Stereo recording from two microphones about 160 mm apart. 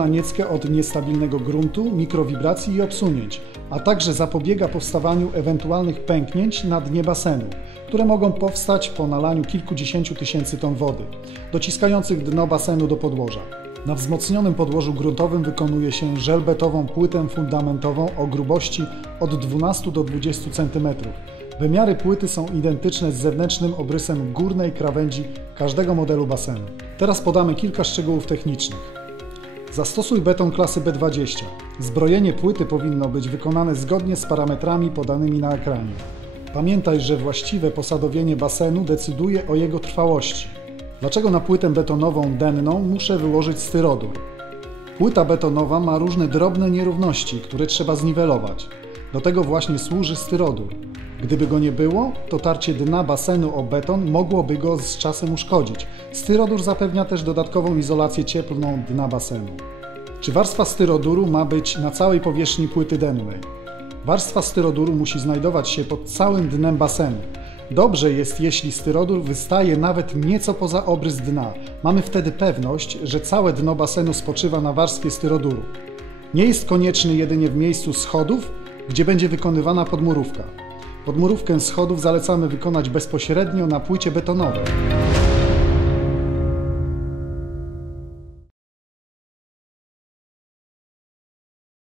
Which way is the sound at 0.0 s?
40° right (ahead or behind).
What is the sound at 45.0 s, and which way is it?
Speech, 35° right (ahead or behind).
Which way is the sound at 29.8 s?
35° right (ahead or behind).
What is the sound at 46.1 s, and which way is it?
Speech, 35° right (ahead or behind).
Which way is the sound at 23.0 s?
35° right (ahead or behind).